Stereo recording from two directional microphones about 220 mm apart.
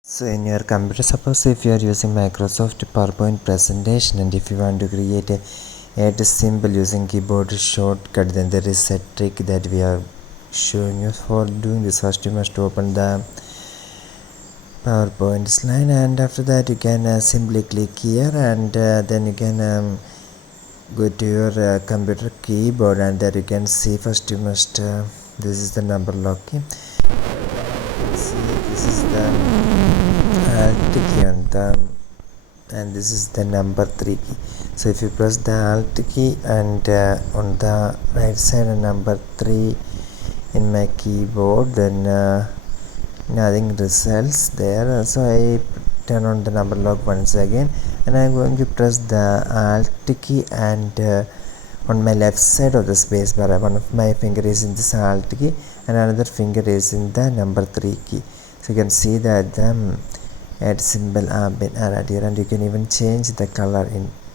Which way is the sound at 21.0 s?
15° left (ahead or behind).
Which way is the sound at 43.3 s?
15° left (ahead or behind).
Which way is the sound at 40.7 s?
15° left (ahead or behind).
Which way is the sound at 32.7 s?
15° left (ahead or behind).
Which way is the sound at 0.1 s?
15° left (ahead or behind).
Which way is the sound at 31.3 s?
10° left (ahead or behind).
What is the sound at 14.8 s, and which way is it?
Speech, 15° left (ahead or behind).